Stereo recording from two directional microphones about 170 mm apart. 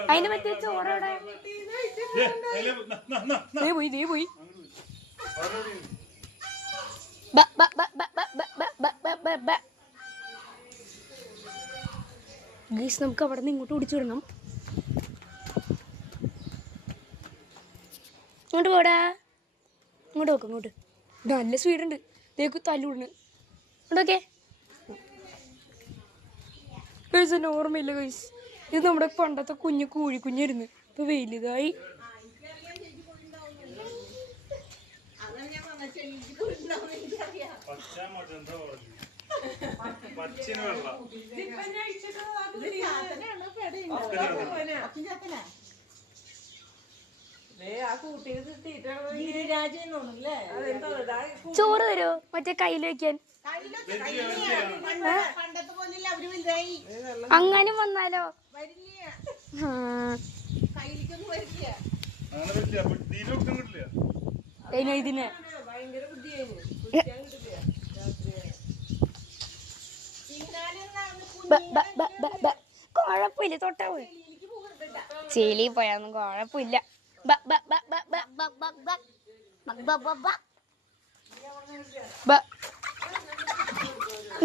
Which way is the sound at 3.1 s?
35° right (ahead or behind).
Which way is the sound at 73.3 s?
40° right (ahead or behind).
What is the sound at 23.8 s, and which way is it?
Speech, 70° right (ahead or behind).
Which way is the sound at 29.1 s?
35° right (ahead or behind).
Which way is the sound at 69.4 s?
30° right (ahead or behind).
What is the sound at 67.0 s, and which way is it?
A woman's voice, 35° right (ahead or behind).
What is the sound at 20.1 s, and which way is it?
Speech, 40° right (ahead or behind).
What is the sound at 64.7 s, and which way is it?
A woman's voice, 30° right (ahead or behind).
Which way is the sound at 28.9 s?
20° right (ahead or behind).